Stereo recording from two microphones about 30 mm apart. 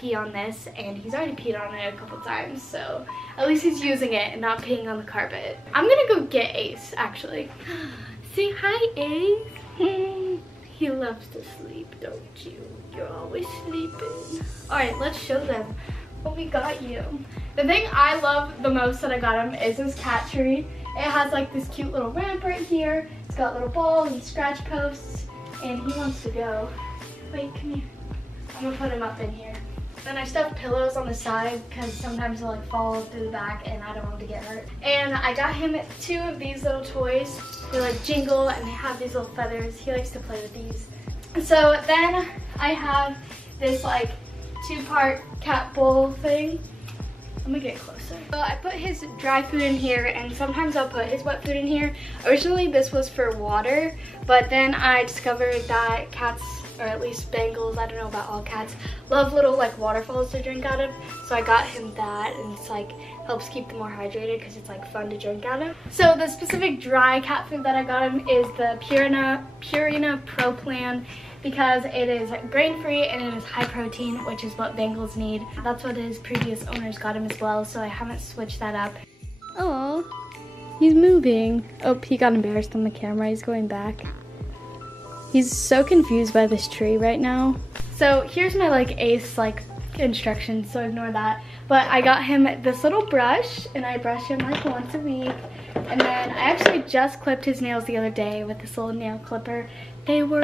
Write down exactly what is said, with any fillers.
pee on this, and he's already peed on it a couple times, so at least he's using it and not peeing on the carpet. I'm gonna go get Ace, actually. Say hi, Ace. He loves to sleep, don't you? You're always sleeping. All right, let's show them what we got you. The thing I love the most that I got him is his cat tree. It has like this cute little ramp right here. It's got little balls and scratch posts, and he wants to go. Wait, come here. I'm gonna put him up in here. Then I stuffed pillows on the side because sometimes he'll like fall through the back and I don't want him to get hurt. And I got him two of these little toys. They like jingle and they have these little feathers. He likes to play with these. So then I have this like two-part cat bowl thing. Let me get closer. So I put his dry food in here, and sometimes I'll put his wet food in here. Originally this was for water, but then I discovered that cats, or at least Bengals, I don't know about all cats, love little like waterfalls to drink out of. So I got him that, and it's like helps keep them more hydrated because it's like fun to drink out of. So the specific dry cat food that I got him is the Purina Purina Pro Plan, because it is grain-free and it is high protein, which is what Bengals need. That's what his previous owners got him as well, so I haven't switched that up. Oh, he's moving. Oh, he got embarrassed on the camera. He's going back. He's so confused by this tree right now. So here's my like Ace like instructions, so ignore that. But I got him this little brush, and I brush him like once a week. And then I actually just clipped his nails the other day with this little nail clipper. They were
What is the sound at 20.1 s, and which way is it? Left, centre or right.
A woman's voice, centre.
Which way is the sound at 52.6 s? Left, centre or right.
Centre.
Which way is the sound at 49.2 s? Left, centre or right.
Centre.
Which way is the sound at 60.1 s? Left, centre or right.
Centre.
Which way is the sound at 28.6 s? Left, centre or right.
Centre.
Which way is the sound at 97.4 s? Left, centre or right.
Centre.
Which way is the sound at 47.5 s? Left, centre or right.
Centre.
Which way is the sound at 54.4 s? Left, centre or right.
Right.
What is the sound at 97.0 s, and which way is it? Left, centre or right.
A woman's voice, centre.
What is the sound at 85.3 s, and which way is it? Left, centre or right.
A woman's voice, centre.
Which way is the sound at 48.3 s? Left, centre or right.
Centre.